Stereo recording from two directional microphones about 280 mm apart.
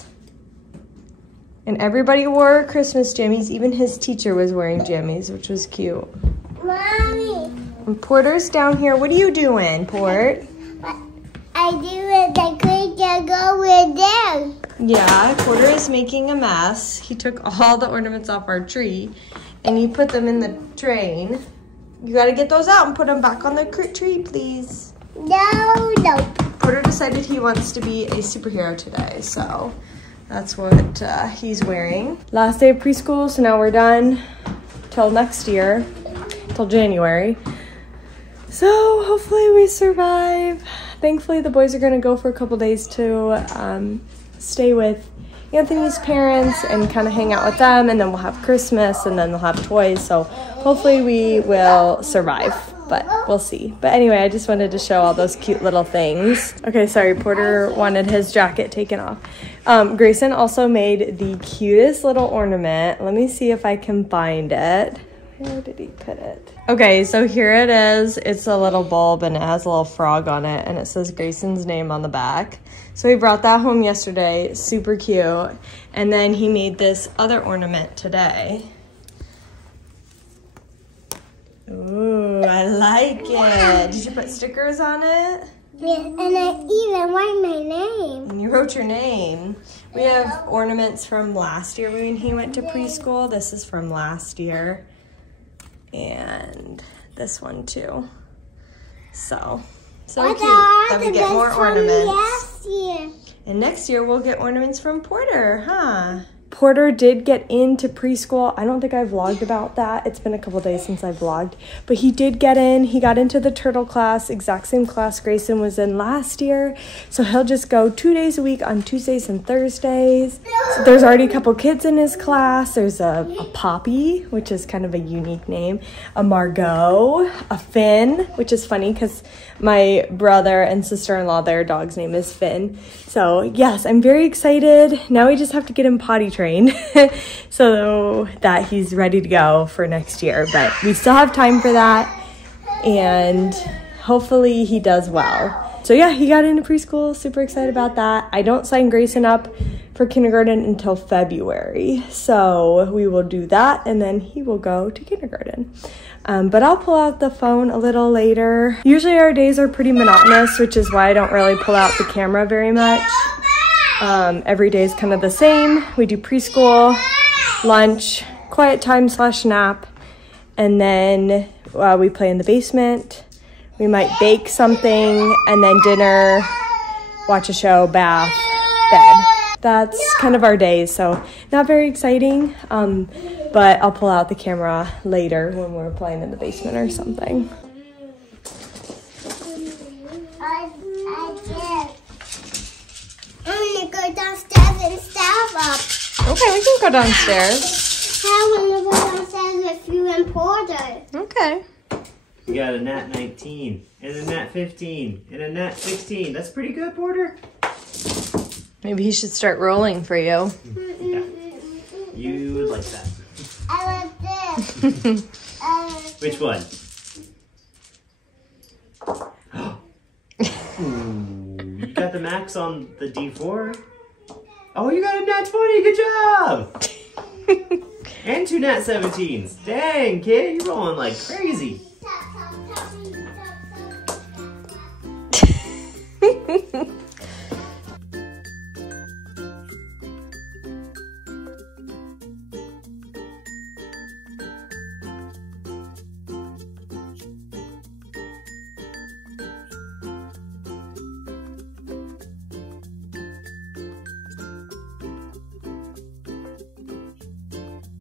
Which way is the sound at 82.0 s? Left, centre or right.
Left.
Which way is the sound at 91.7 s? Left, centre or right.
Left.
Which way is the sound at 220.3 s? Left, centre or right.
Centre.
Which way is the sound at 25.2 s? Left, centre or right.
Centre.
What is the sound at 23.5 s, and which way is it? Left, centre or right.
Speech, centre.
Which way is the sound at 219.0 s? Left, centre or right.
Centre.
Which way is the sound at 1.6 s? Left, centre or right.
Centre.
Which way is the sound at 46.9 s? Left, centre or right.
Centre.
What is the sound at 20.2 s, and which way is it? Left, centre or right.
A woman's voice, centre.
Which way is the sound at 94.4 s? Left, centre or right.
Left.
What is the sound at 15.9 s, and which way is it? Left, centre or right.
A woman's voice, centre.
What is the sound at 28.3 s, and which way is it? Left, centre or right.
Speech, centre.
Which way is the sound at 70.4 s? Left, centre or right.
Centre.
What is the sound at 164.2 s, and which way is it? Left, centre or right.
Speech, centre.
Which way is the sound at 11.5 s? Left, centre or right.
Centre.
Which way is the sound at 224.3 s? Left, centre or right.
Centre.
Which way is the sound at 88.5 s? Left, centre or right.
Left.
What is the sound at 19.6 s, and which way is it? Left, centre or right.
A woman's voice, centre.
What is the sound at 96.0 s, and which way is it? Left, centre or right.
Speech, centre.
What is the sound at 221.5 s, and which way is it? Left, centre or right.
Music, centre.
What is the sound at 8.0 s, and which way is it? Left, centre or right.
A woman's voice, centre.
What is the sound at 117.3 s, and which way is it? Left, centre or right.
A woman's voice, centre.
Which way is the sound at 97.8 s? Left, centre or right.
Left.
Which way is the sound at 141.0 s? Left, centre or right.
Centre.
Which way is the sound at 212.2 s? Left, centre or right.
Centre.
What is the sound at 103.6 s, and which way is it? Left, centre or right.
Speech, left.